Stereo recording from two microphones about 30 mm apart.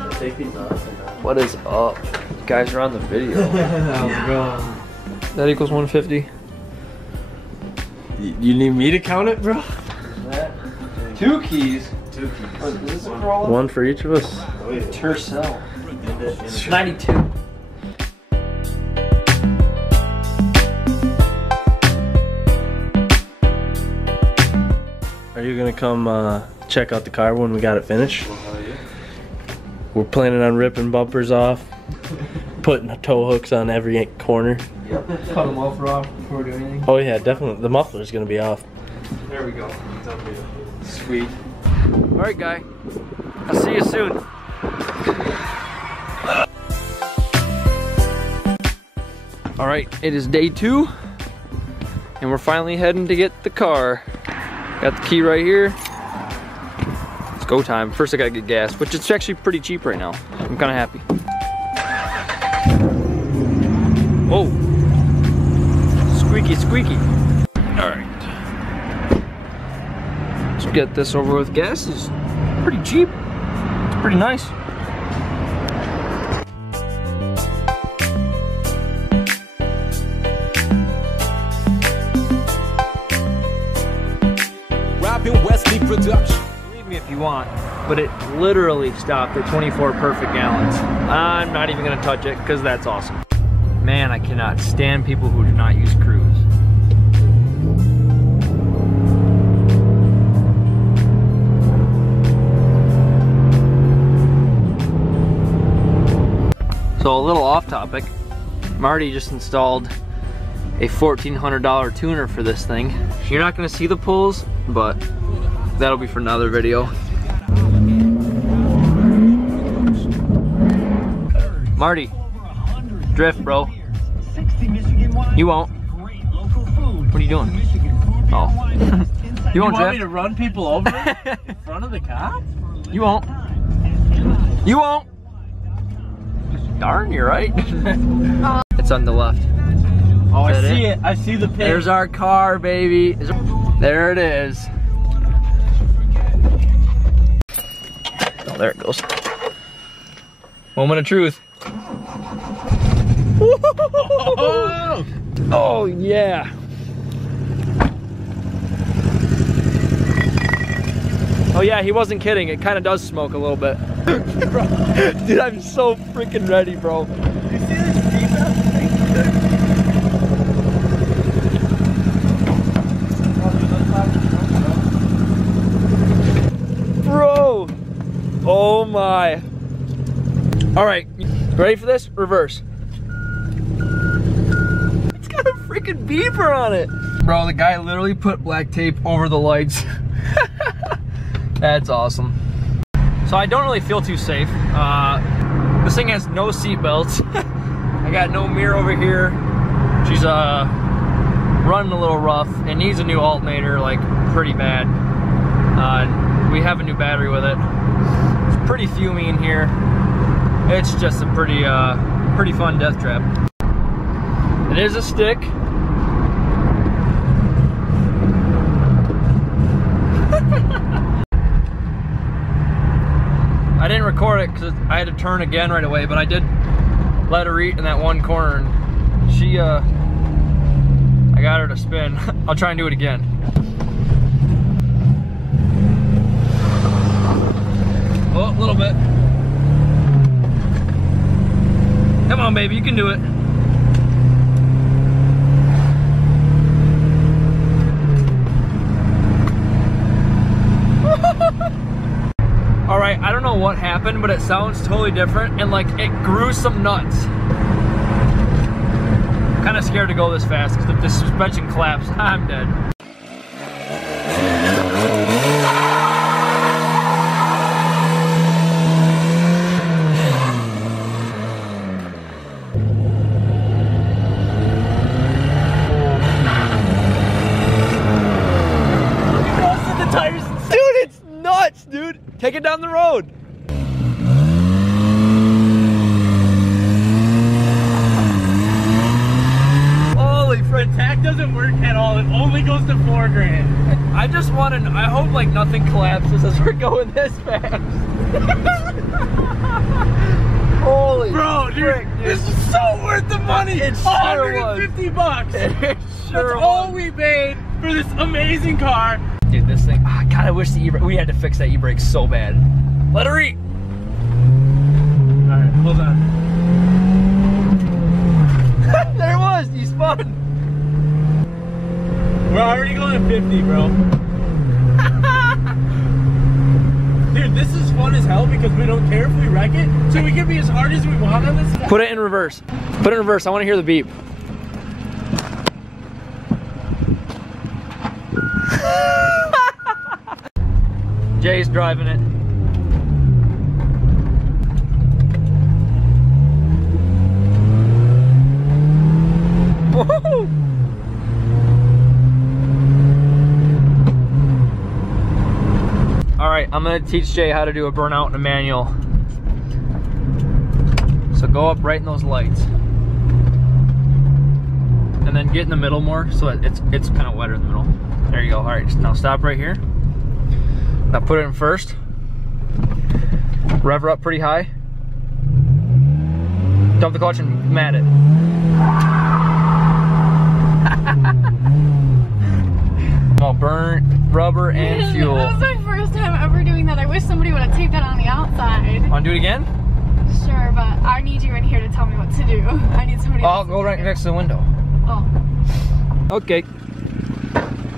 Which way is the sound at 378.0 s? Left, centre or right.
Centre.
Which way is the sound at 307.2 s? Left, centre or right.
Centre.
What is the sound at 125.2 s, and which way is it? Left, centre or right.
Speech, centre.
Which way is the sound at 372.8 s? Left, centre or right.
Centre.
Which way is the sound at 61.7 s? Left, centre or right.
Right.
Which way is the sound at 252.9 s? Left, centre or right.
Centre.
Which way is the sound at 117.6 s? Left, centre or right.
Centre.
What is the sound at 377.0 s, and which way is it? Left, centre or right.
Speech, right.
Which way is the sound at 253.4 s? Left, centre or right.
Right.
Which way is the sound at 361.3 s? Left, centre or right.
Centre.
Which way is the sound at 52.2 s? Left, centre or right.
Centre.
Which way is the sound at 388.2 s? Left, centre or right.
Centre.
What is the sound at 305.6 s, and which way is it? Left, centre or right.
Speech, right.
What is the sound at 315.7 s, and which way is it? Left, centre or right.
Vehicle, centre.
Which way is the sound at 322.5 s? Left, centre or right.
Centre.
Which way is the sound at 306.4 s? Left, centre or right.
Right.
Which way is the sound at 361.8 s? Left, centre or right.
Right.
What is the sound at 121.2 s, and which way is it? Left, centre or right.
Music, right.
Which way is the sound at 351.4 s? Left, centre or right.
Centre.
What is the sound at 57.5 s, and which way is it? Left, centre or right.
Speech, centre.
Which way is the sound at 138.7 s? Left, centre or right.
Centre.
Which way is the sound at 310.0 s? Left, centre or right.
Centre.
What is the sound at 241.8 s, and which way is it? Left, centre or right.
Vehicle, centre.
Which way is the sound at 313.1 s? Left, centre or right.
Centre.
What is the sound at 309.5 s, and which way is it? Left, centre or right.
Vehicle, centre.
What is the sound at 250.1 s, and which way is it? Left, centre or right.
Vehicle, centre.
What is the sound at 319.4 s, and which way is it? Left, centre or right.
Vehicle, right.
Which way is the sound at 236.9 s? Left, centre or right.
Right.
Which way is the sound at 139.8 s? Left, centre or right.
Centre.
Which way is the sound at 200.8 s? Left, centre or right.
Centre.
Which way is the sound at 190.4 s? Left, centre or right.
Centre.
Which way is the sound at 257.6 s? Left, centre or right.
Centre.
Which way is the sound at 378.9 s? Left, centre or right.
Centre.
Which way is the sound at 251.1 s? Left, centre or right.
Centre.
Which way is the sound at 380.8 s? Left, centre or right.
Right.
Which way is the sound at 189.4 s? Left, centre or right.
Centre.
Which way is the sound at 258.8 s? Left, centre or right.
Centre.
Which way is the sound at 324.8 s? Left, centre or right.
Centre.